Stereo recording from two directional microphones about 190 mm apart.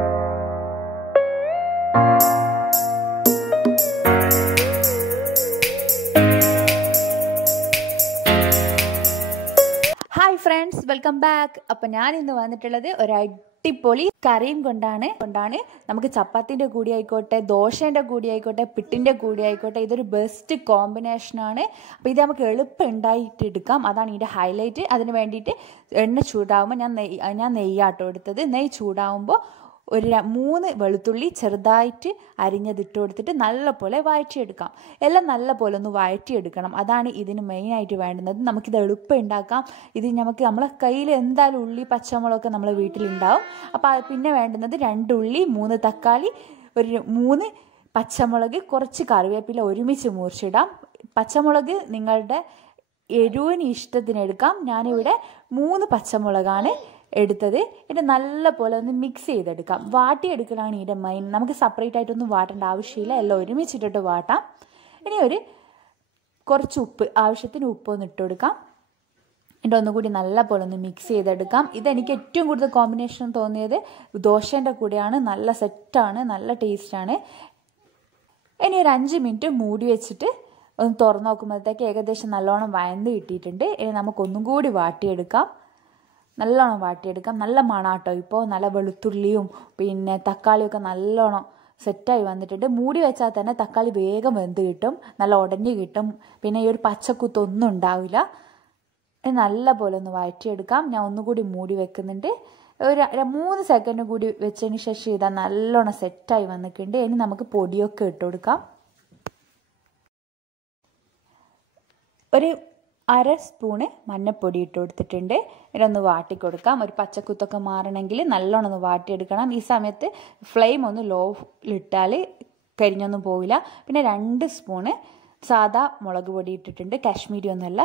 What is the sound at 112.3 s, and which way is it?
A woman's voice, 35° right (ahead or behind).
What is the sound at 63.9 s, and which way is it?
A woman's voice, 30° right (ahead or behind).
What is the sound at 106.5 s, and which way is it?
A woman's voice, 20° right (ahead or behind).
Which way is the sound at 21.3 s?
35° right (ahead or behind).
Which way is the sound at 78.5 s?
30° right (ahead or behind).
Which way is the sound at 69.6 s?
30° right (ahead or behind).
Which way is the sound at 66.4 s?
30° right (ahead or behind).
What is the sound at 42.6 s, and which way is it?
A woman's voice, 35° right (ahead or behind).